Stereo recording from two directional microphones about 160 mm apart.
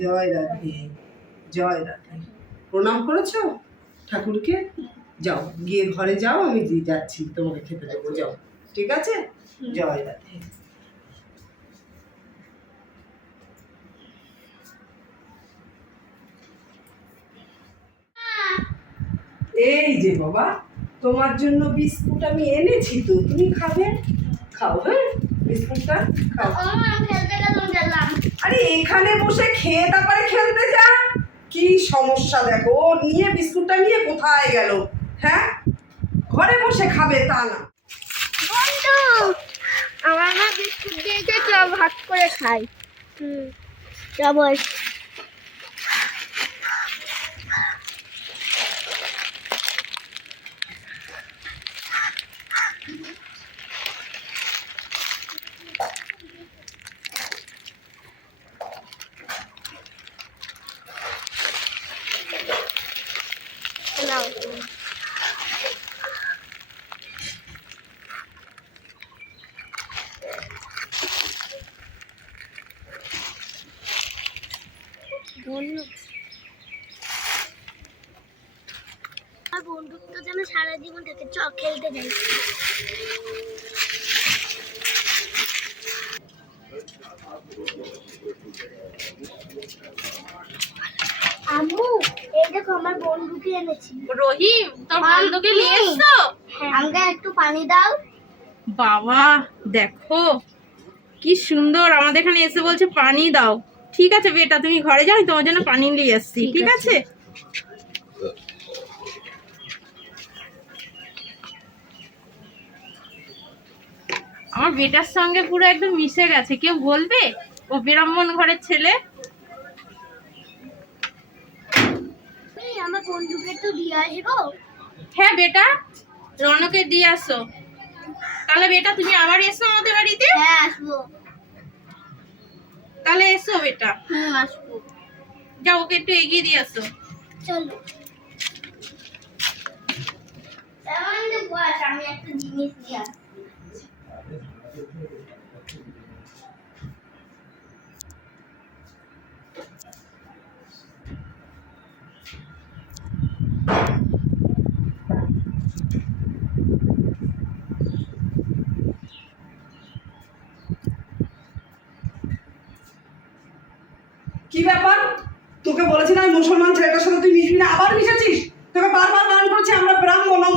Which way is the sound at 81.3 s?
5° right (ahead or behind).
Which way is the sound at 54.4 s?
20° left (ahead or behind).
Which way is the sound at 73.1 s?
15° left (ahead or behind).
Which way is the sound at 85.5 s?
5° left (ahead or behind).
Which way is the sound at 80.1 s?
5° right (ahead or behind).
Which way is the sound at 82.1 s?
10° left (ahead or behind).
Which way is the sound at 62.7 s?
15° left (ahead or behind).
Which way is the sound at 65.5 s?
15° left (ahead or behind).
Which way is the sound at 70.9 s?
25° left (ahead or behind).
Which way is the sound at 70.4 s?
10° left (ahead or behind).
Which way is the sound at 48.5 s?
10° right (ahead or behind).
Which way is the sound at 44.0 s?
Centre (ahead or behind).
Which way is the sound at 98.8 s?
15° right (ahead or behind).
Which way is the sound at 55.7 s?
Centre (ahead or behind).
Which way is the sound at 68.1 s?
10° left (ahead or behind).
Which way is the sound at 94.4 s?
5° right (ahead or behind).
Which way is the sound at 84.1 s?
Centre (ahead or behind).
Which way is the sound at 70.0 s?
15° left (ahead or behind).